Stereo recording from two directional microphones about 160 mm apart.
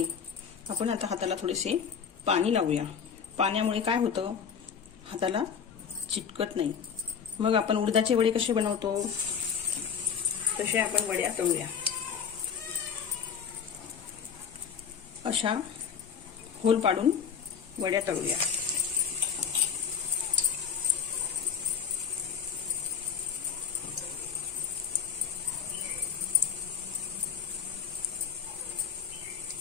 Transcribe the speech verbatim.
आपण आता हाताला थोडेसे पाणी लावूया. पाण्यामुळे काय होतं, हाताला चिटकत नाही. मग आपण उडदाचे वडे कसे बनवतो तसे आपण वड्या तळूया. अशा होल पाडून वड्या तळूया.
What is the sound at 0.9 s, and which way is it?
Speech, 45° right (ahead or behind).